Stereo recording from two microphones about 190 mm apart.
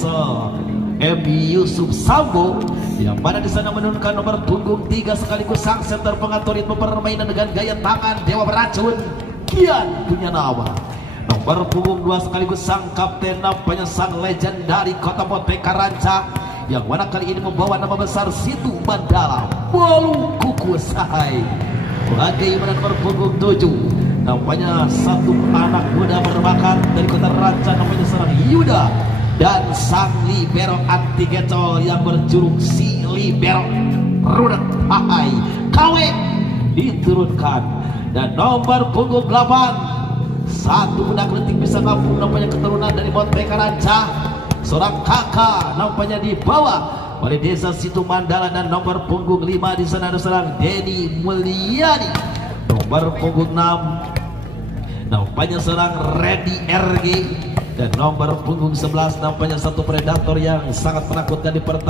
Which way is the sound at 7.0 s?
20° right (ahead or behind).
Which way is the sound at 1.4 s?
20° right (ahead or behind).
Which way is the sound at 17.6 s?
20° right (ahead or behind).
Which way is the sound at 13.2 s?
20° right (ahead or behind).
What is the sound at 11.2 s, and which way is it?
Speech, 15° right (ahead or behind).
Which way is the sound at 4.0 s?
20° right (ahead or behind).